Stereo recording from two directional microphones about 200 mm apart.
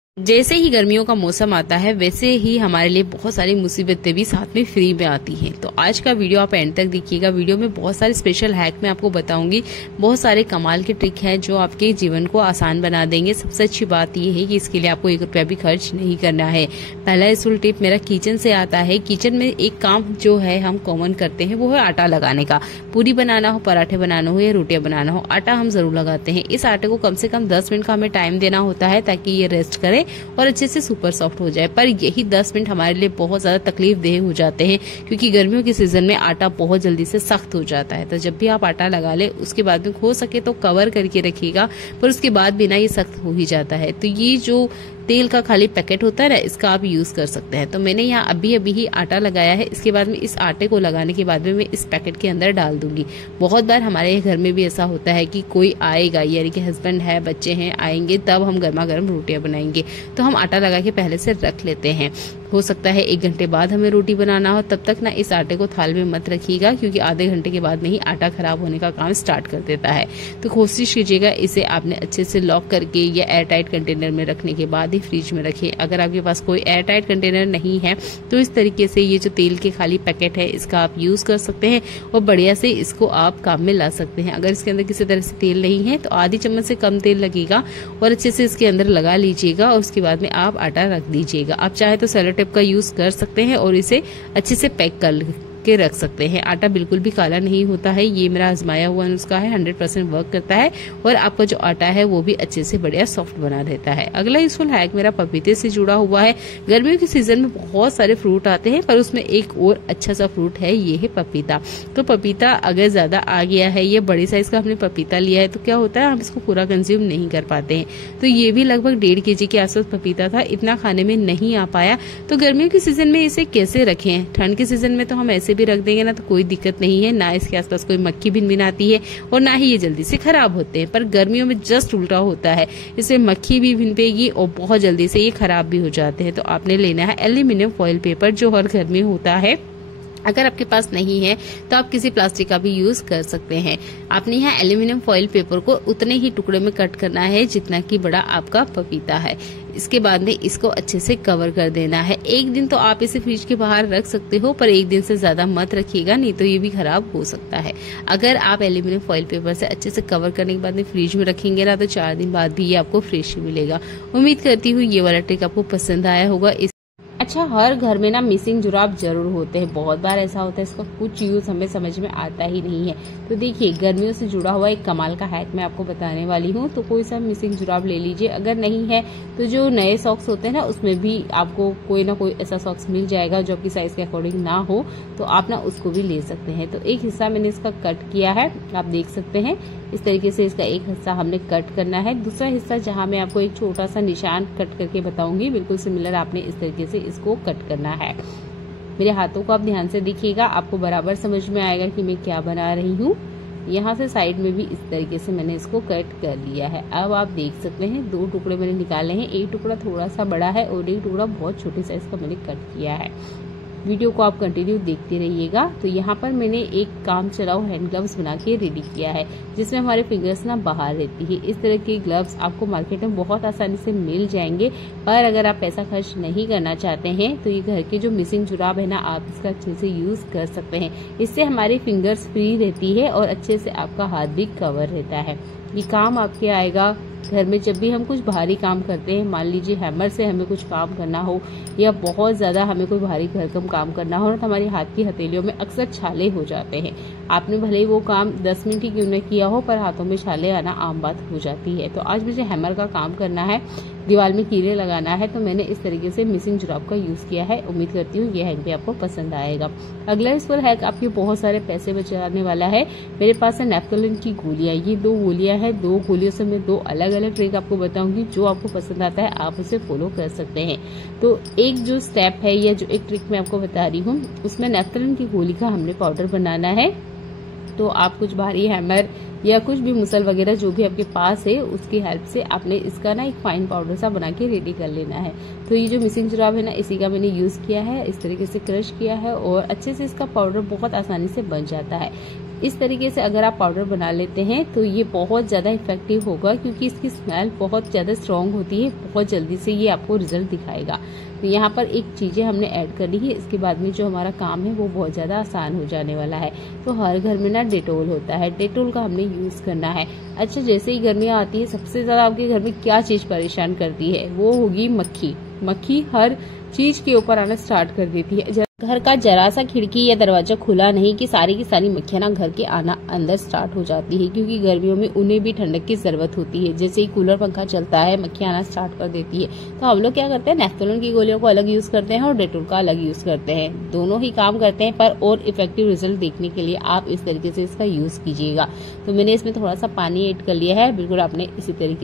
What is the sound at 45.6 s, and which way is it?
A woman's voice, 50° left (ahead or behind).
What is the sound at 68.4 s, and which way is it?
A woman's voice, 50° left (ahead or behind).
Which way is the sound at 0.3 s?
55° left (ahead or behind).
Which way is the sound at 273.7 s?
25° left (ahead or behind).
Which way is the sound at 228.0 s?
25° left (ahead or behind).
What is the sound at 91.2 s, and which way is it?
A woman's voice, 50° left (ahead or behind).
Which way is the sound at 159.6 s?
50° left (ahead or behind).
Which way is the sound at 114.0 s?
50° left (ahead or behind).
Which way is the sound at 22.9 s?
50° left (ahead or behind).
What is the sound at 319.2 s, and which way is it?
A woman's voice, 30° left (ahead or behind).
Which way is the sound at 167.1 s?
25° left (ahead or behind).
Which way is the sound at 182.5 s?
30° left (ahead or behind).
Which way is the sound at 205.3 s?
25° left (ahead or behind).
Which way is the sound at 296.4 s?
25° left (ahead or behind).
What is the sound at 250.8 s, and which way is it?
A woman's voice, 25° left (ahead or behind).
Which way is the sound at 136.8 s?
50° left (ahead or behind).